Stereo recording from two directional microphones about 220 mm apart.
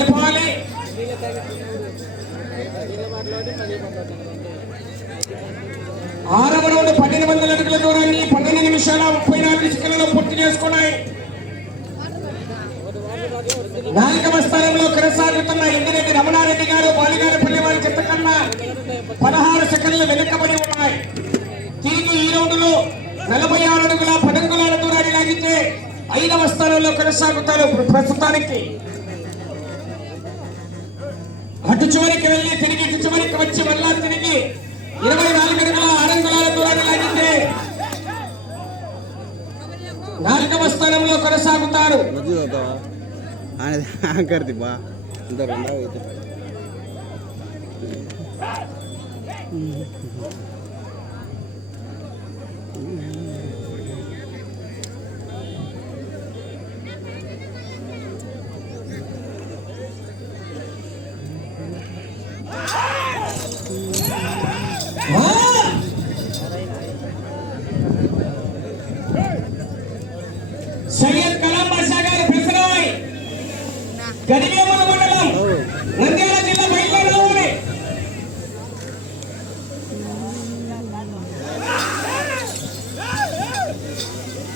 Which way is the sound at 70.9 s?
30° right (ahead or behind).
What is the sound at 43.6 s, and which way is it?
A man's voice, 50° right (ahead or behind).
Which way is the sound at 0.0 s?
25° right (ahead or behind).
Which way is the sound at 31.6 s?
30° right (ahead or behind).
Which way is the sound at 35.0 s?
20° right (ahead or behind).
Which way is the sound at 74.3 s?
30° right (ahead or behind).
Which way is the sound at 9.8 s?
25° right (ahead or behind).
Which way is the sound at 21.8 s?
20° right (ahead or behind).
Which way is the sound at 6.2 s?
25° right (ahead or behind).